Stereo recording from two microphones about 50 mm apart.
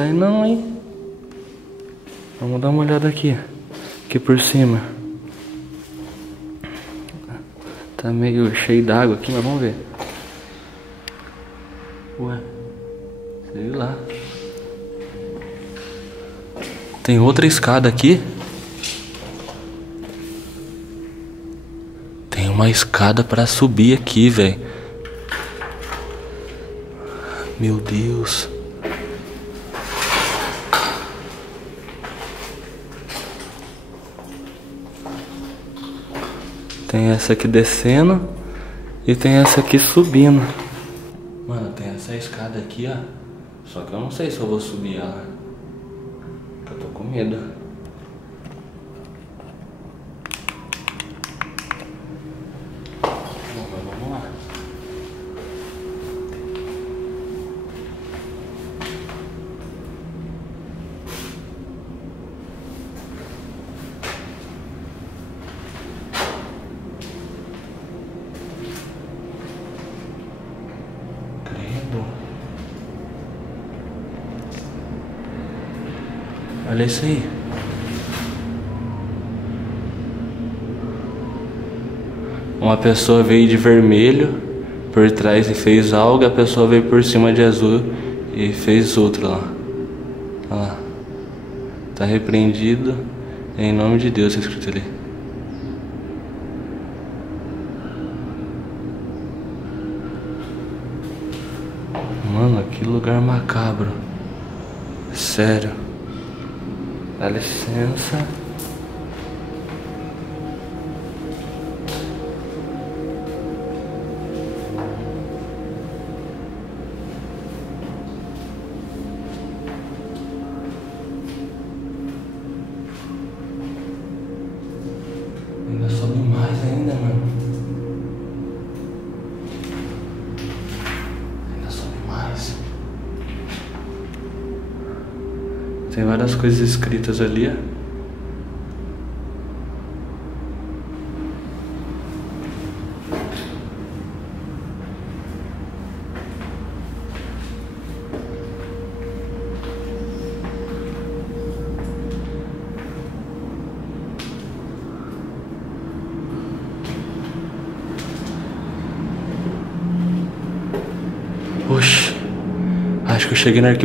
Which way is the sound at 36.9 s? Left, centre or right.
Right.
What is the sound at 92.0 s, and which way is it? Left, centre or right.
A man's voice, centre.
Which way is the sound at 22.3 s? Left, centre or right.
Centre.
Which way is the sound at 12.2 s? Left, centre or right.
Right.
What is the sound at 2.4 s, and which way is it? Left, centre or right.
Speech, right.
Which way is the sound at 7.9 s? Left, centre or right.
Right.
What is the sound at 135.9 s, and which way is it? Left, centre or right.
A man's voice, centre.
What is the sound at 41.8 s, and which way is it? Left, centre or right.
A man's voice, centre.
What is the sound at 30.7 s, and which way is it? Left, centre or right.
Ping, centre.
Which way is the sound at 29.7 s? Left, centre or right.
Right.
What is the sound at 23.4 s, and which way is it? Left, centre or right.
Speech, centre.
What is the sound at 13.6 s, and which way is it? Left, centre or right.
Speech, right.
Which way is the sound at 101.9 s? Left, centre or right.
Right.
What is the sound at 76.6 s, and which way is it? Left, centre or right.
A man's voice, centre.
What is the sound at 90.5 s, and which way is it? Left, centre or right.
Music, centre.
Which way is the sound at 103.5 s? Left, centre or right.
Centre.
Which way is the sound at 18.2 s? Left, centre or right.
Right.